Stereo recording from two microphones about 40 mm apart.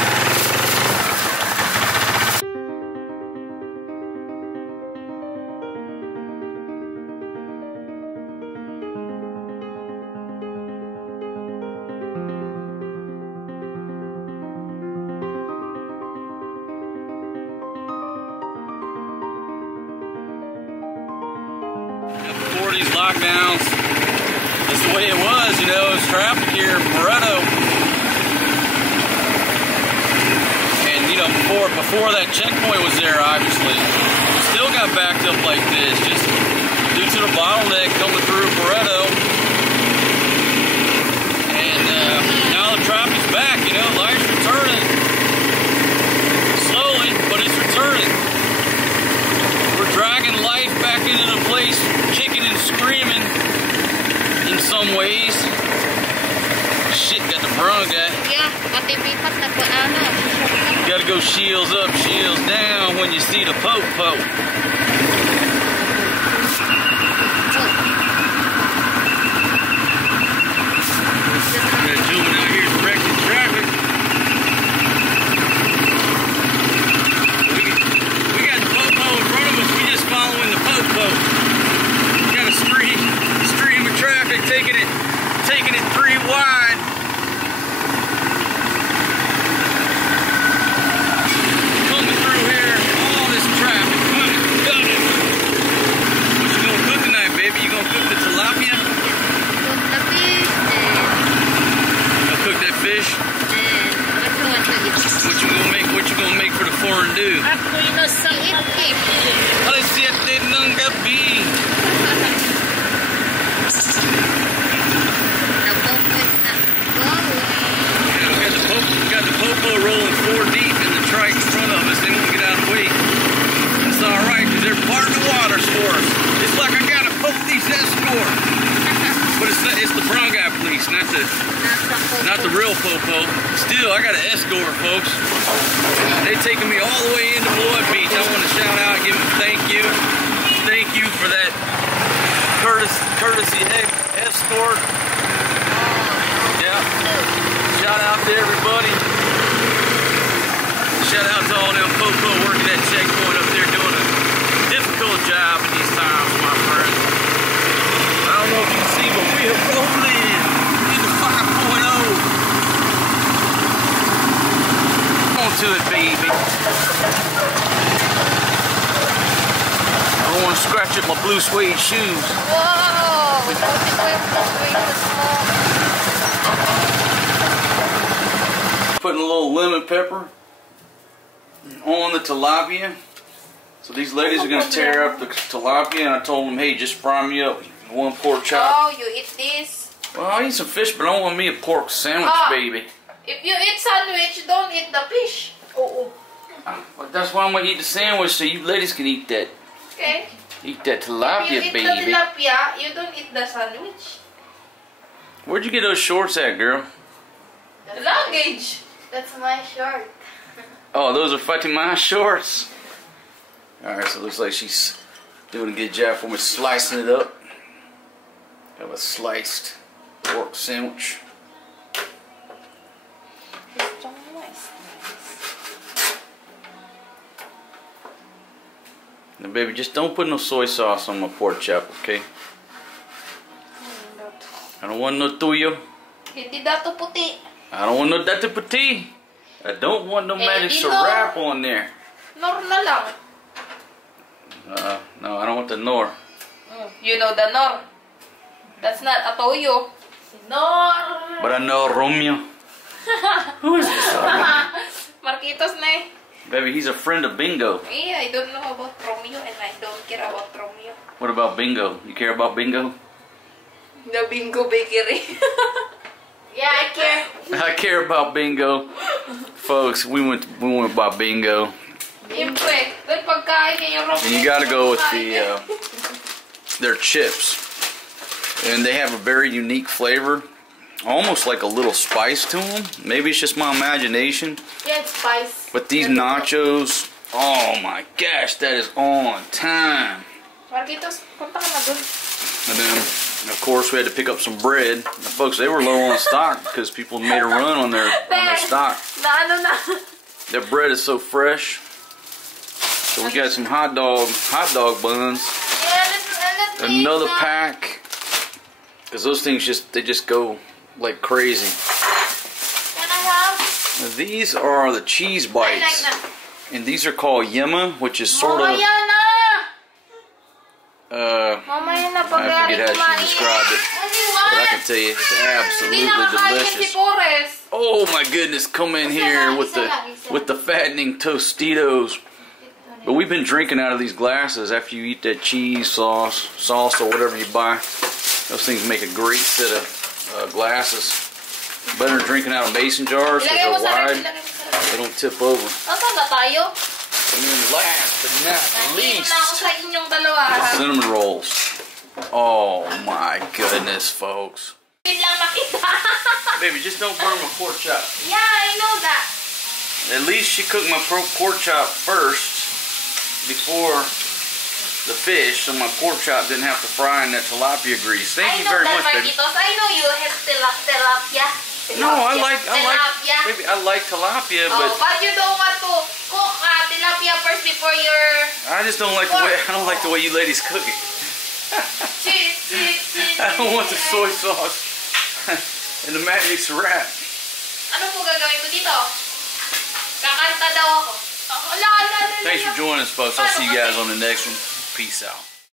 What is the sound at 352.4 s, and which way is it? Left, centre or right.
Sanding, centre.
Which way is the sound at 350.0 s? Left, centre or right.
Right.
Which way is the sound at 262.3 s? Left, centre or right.
Centre.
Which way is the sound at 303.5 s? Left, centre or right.
Centre.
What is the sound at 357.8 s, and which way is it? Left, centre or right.
Speech, centre.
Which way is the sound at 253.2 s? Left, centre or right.
Centre.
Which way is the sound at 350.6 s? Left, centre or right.
Centre.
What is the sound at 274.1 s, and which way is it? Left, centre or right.
A woman's voice, centre.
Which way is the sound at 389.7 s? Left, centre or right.
Centre.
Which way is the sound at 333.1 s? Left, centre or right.
Centre.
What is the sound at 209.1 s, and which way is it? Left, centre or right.
Speech, centre.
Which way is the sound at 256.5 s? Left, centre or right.
Left.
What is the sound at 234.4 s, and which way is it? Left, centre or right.
A woman's voice, centre.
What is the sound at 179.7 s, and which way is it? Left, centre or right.
Speech, centre.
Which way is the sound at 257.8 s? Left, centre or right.
Centre.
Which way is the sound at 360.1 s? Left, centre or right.
Centre.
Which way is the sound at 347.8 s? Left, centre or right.
Right.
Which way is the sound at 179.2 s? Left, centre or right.
Centre.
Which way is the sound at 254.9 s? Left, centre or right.
Centre.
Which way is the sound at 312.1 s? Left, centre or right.
Centre.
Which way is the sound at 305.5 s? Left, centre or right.
Centre.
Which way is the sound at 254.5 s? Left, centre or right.
Centre.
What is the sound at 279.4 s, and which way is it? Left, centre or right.
Speech, centre.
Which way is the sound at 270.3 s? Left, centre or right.
Right.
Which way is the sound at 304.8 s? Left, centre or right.
Right.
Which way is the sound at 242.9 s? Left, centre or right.
Centre.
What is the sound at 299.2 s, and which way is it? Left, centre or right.
Frying, right.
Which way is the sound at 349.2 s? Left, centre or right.
Centre.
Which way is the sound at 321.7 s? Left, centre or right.
Right.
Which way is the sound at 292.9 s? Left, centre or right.
Centre.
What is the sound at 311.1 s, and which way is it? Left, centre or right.
Speech, right.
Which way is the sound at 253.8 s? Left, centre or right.
Right.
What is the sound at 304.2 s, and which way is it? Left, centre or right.
Speech, centre.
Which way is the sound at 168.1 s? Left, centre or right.
Right.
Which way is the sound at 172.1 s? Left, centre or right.
Right.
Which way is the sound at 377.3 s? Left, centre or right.
Centre.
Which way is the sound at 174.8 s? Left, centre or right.
Right.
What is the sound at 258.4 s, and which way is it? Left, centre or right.
A woman's voice, centre.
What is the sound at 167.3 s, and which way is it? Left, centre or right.
Mechanisms, right.